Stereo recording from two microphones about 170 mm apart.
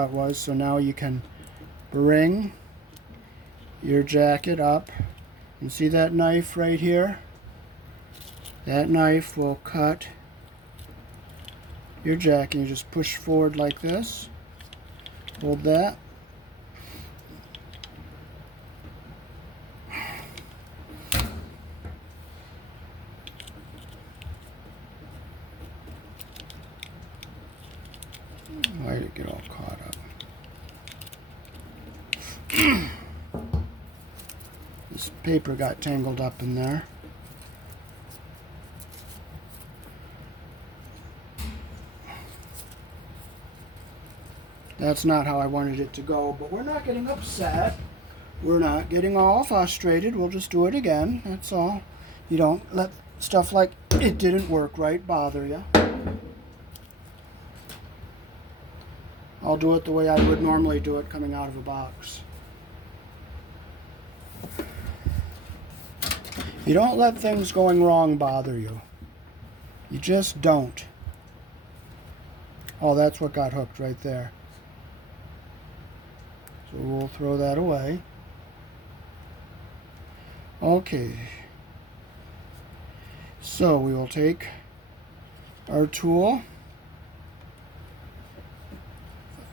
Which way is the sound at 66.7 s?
45° right (ahead or behind).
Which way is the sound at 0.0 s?
55° right (ahead or behind).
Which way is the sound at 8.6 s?
60° right (ahead or behind).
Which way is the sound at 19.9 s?
55° right (ahead or behind).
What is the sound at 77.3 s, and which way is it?
Speech, 50° right (ahead or behind).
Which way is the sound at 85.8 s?
50° right (ahead or behind).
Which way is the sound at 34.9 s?
55° right (ahead or behind).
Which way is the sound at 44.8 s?
55° right (ahead or behind).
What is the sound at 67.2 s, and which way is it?
Speech, 45° right (ahead or behind).